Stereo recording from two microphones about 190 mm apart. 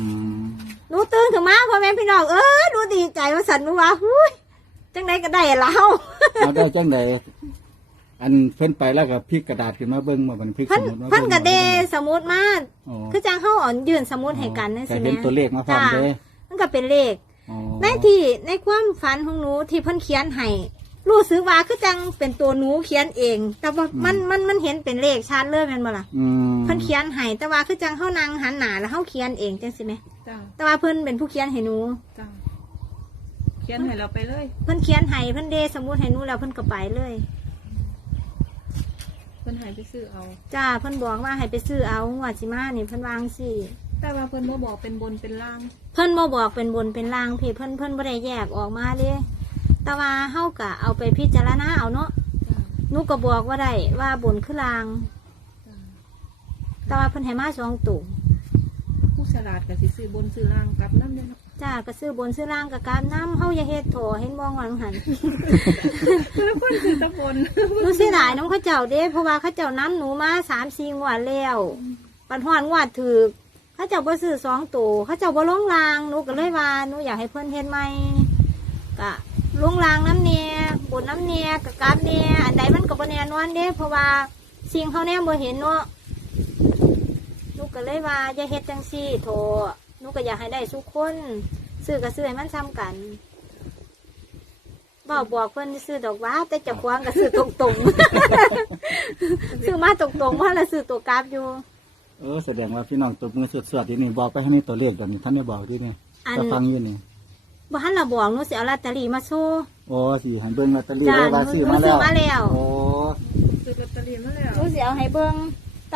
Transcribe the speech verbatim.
หนูตื่นขึ้นมาพ่อแม่พี่น้องเออหนูดีใจว่าสันหนูว่าหุ้ยจังไดก็ได้แล้วเอาได้จังไดอันเพิ่นไปแล้วกับพลิกกระดาษขึ้นมาเบิ้งมาบันพลิกสมุดมาเพิ่นกระเดสมุดมาคือจังเขาอ่อนยื่นสมุดให้กันนั่นสิแม่เป็นตัวเลขมาพร้อมเลยมันก็เป็นเลขในที่ในความฝันของหนูที่เพิ่นเขียนให้รู้สึกว่าคือจังเป็นตัวหนูเขียนเองแต่ว่ามันมันมันเห็นเป็นเลขชัดเลยแม่นบ่ล่ะเพิ่นเขียนให้แต่ว่าคือจังเฮานั่งหันหน้าแล้วเฮาเขียนเองจังซี่แม่จ้ะแต่ว่าเพิ่นเป็นผู้เขียนให้หนูจ้ะเขียนให้เราไปเลยเพิ่นเขียนให้เพิ่นเดสมุดให้หนูแล้วเพิ่นก็ไปเลยเพิ่นให้ไปซื้อเอาจ้าเพิ่นบอกว่าให้ไปซื้อเอางวดสิมานี่เพิ่นวางสิแต่ว่าเพิ่นบ่บอกเป็นบนเป็นล่างเพิ่นบ่บอกเป็นบนเป็นล่างพี่เพิ่นเพิ่นบ่ได้แยกออกมาเด้แต่ว่าเฮากะเอาไปพิจารณาเอาเนาะหนูก็บอกว่าได้ว่าบนคือล่างแต่ว่าเพิ่นให้มาสองตุ่มผู้ฉลาดก็สิซื้อบนซื้อล่างกลับนำเด้เนาะจ้าก็ซื้อบนซื้อล่างกับการน้ำเฮาอย่าเฮ็ดโถเห็นมองหลังหันแล้วคนซื้อตะบนหนูเสียดายน้องเขาเจ้าเด้เพราะว่าเขาเจ้าน้ำหนูมาสามสี่งวดแล้วปันหอนงวดถือเขาเจ้าบ่ซื้อสองตัวเขาเจ้าบ่ลงรางหนูก็เลยว่าหนูอยากให้เพิ่นเฮ็ดใหม่กะลงรางน้ำเนียบนน้ำเนียกับการเนียอันใดมันก็บ่แน่นอนเด้เพราะว่าสิ่งเขาแน่บ่เห็นเนาะหนูก็เลยว่าอย่าเฮ็ดจังซี่โถหนูก็อยากให้ได้ทุกคนซื้อกับซื้อให้มันซ้ำกันบอกบอกเพื่อนซื้อดอกว่าแต่จะคว้างกับซื้อตรงตรงซื้อมาตรงตรงว่าเราซื้อตัวกราฟอยู่เออแสดงว่าพี่น้องตัวมือสวดสวดที่นี่บอกไปให้มีตัวเลขแบบนี้ท่านไม่บอกที่นี่จะฟังอยู่นี่บ้านเราบอกหนูเสียลอตเตอรี่มาสู้โอ้สิหันเบิ้งลอตเตอรี่ไว้ว่าซื้อมาแล้วโอ้ซื้อลอตเตอรี่มาแล้วหนูเสียให้เบิ้ง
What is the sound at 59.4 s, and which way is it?
A woman's voice, 55° left (ahead or behind).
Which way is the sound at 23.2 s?
Centre (ahead or behind).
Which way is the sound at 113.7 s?
55° left (ahead or behind).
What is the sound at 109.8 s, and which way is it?
Speech, 25° right (ahead or behind).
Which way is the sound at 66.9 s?
55° left (ahead or behind).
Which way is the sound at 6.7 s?
25° right (ahead or behind).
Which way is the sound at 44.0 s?
60° left (ahead or behind).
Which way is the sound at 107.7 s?
Centre (ahead or behind).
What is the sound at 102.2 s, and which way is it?
Speech, 30° right (ahead or behind).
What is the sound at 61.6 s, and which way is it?
Speech, centre (ahead or behind).